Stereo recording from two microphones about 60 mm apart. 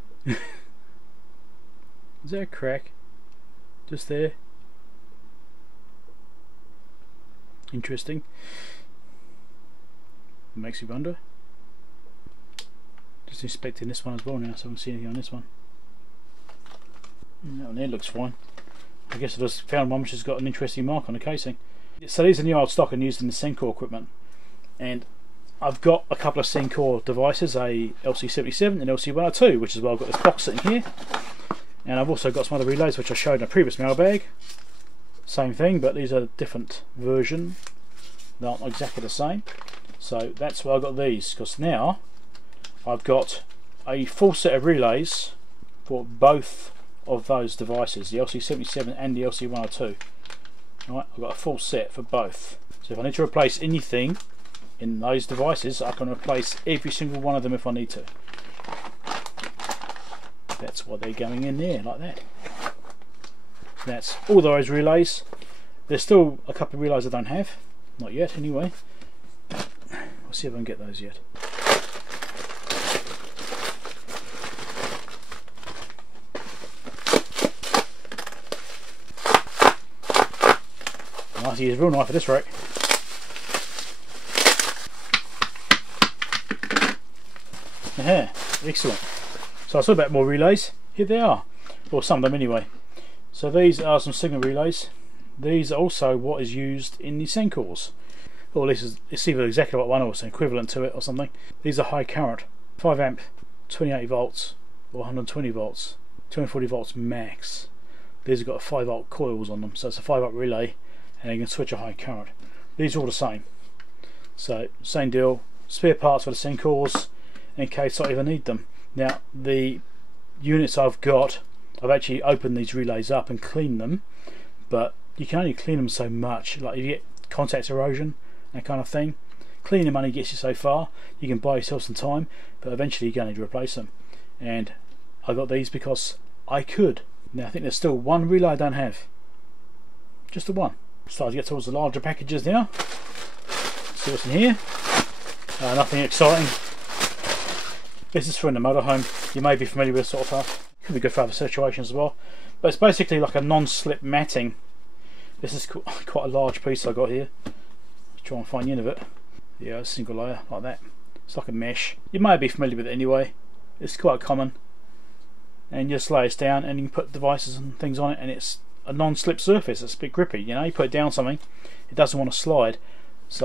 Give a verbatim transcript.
Is there a crack just there? Interesting. It makes you wonder. Just inspecting this one as well now, so I haven't seen anything on this one. That one there looks fine. I guess I just found one which has got an interesting mark on the casing. So these are the old stock and used in the Sencor equipment, and I've got a couple of Sencor devices, a L C seventy-seven and L C one oh two, which is why I've got this box sitting here. And I've also got some other relays which I showed in a previous mailbag. Same thing, but these are a different version. They aren't exactly the same. So that's why I got these, because now I've got a full set of relays for both of those devices, the L C seventy-seven and the L C one oh two. Right, I've got a full set for both. So if I need to replace anything in those devices, I can replace every single one of them if I need to. That's why they're going in there like that. That's all those relays. There's still a couple of relays I don't have, not yet anyway. I'll see if I can get those yet. I have to use a real knife for this rack. Yeah, excellent. So I saw about more relays. Here they are, or some of them anyway. So these are some signal relays. These are also what is used in the Sencors, or at least it's either exactly like one or it's equivalent to it or something. These are high current, five amp, twenty-eight volts, or one hundred twenty volts, two hundred forty volts max. These have got five volt coils on them, so it's a five volt relay, and you can switch a high current. These are all the same. So same deal. Spare parts for the Sencors in case I ever need them. Now the units I've got, I've actually opened these relays up and cleaned them, but you can only clean them so much. Like if you get contact erosion, that kind of thing, cleaning them only gets you so far. You can buy yourself some time, but eventually you're going to need to replace them. And I got these because I could. Now I think there's still one relay I don't have. Just the one. Starting to get towards the larger packages now. See what's in here. Uh, nothing exciting. This is for in the motorhome. You may be familiar with this sort of stuff. Could be good for other situations as well. But it's basically like a non-slip matting. This is quite a large piece I got here. Let's try and find the end of it. Yeah, a single layer like that. It's like a mesh. You may be familiar with it anyway. It's quite common. And you just lay it down and you can put devices and things on it, and it's a non-slip surface. It's a bit grippy. You know, you put it down something, it doesn't want to slide.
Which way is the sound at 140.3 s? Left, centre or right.
Right.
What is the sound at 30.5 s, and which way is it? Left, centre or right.
Speech, centre.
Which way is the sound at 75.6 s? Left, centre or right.
Right.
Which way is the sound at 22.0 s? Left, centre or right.
Centre.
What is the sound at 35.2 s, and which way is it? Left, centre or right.
Speech, centre.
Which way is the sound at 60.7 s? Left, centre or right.
Right.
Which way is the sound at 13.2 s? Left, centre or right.
Centre.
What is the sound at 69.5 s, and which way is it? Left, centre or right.
Dog, centre.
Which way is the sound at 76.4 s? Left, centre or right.
Centre.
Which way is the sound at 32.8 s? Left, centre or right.
Centre.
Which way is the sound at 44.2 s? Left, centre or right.
Centre.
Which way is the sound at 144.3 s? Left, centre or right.
Centre.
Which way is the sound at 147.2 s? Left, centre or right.
Centre.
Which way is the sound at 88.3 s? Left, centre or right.
Centre.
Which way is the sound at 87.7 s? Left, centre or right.
Right.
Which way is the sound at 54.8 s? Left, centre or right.
Right.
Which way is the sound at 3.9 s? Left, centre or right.
Right.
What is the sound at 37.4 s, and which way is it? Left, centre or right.
Speech, centre.